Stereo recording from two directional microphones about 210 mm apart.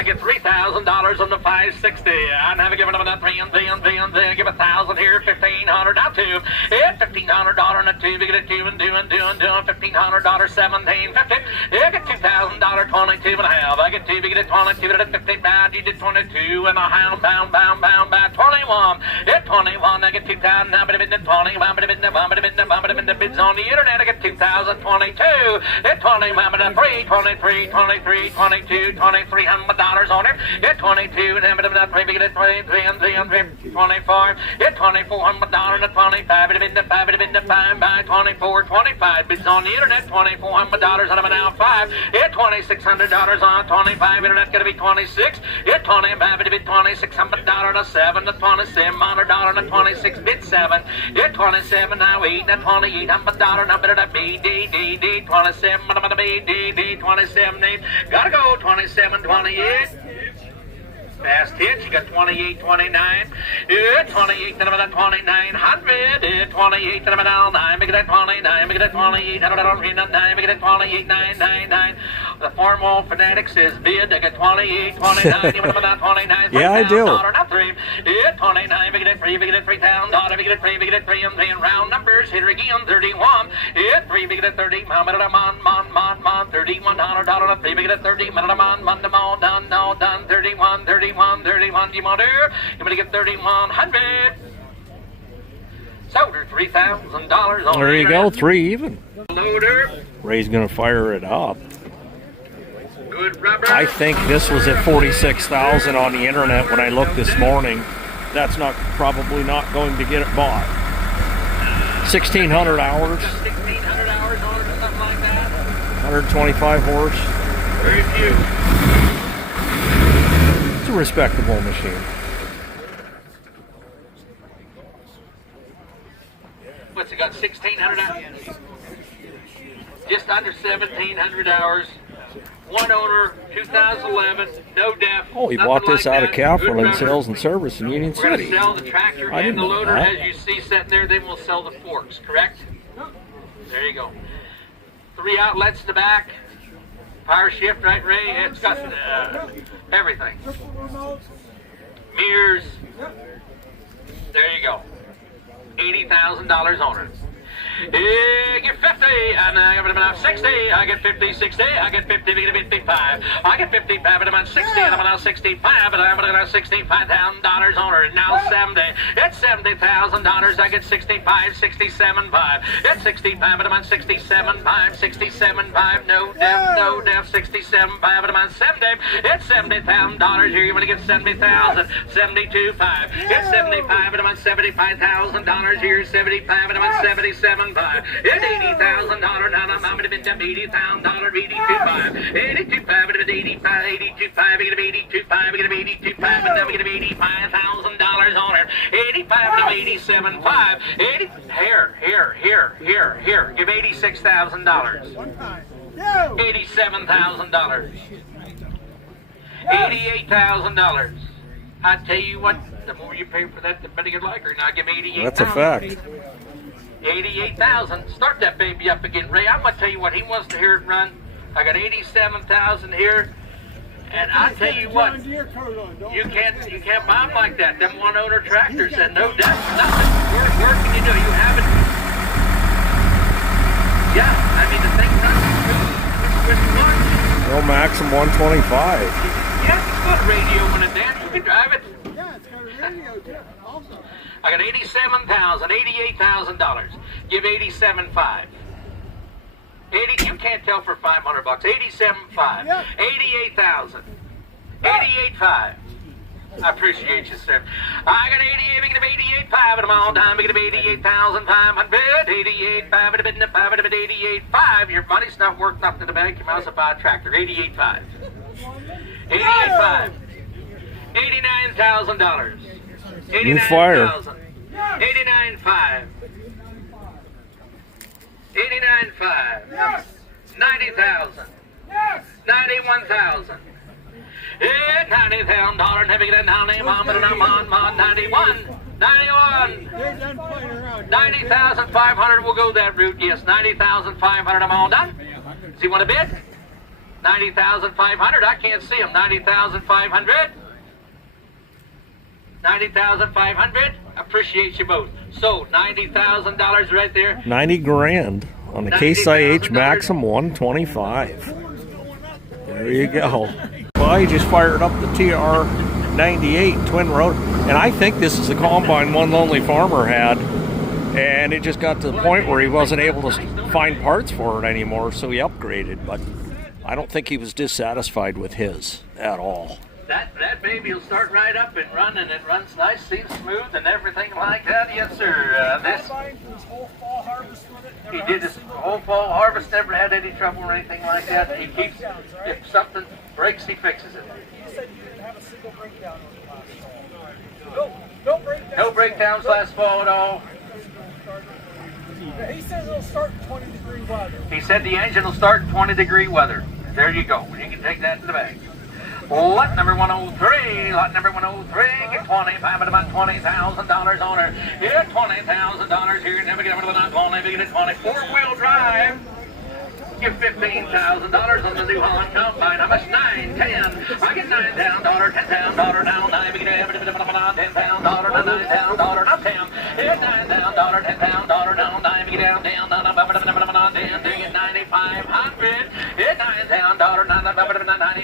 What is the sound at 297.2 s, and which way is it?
A man's voice, 20° left (ahead or behind).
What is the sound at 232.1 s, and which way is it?
Vehicle, 5° right (ahead or behind).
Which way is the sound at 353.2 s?
5° left (ahead or behind).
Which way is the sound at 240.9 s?
25° left (ahead or behind).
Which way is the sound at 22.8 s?
25° left (ahead or behind).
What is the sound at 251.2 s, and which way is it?
A man's voice, 20° left (ahead or behind).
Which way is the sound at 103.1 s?
50° left (ahead or behind).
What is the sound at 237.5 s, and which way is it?
Speech, 10° right (ahead or behind).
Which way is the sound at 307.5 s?
10° right (ahead or behind).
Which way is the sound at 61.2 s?
45° left (ahead or behind).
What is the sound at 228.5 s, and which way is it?
Speech, 35° left (ahead or behind).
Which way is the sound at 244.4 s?
25° left (ahead or behind).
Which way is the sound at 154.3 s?
25° left (ahead or behind).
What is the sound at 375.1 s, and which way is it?
A man's voice, 40° left (ahead or behind).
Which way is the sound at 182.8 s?
35° left (ahead or behind).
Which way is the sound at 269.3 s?
25° left (ahead or behind).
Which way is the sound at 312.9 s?
5° right (ahead or behind).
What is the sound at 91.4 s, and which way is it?
A man's voice, 25° left (ahead or behind).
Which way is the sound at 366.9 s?
35° left (ahead or behind).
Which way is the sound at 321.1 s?
Centre (ahead or behind).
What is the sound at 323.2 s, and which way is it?
Speech, 25° right (ahead or behind).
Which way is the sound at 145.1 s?
25° left (ahead or behind).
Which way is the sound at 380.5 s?
25° left (ahead or behind).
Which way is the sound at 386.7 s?
20° left (ahead or behind).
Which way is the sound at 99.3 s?
45° left (ahead or behind).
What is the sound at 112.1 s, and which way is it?
Speech, centre (ahead or behind).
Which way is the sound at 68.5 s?
30° left (ahead or behind).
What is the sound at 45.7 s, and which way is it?
Speech, 25° left (ahead or behind).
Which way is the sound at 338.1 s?
10° left (ahead or behind).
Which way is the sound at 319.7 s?
5° left (ahead or behind).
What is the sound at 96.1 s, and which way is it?
A man's voice, 25° left (ahead or behind).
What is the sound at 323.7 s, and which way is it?
Speech, 5° left (ahead or behind).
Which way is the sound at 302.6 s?
30° left (ahead or behind).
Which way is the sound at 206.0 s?
15° left (ahead or behind).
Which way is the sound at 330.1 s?
45° left (ahead or behind).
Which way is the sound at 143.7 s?
25° left (ahead or behind).